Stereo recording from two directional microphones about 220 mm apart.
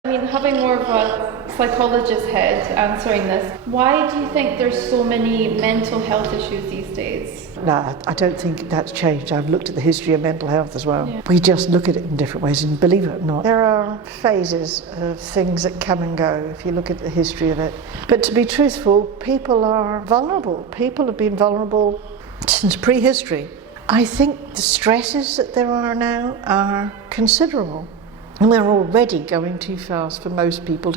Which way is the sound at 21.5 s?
25° right (ahead or behind).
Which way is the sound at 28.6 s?
15° right (ahead or behind).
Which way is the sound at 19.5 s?
20° right (ahead or behind).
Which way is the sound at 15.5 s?
5° right (ahead or behind).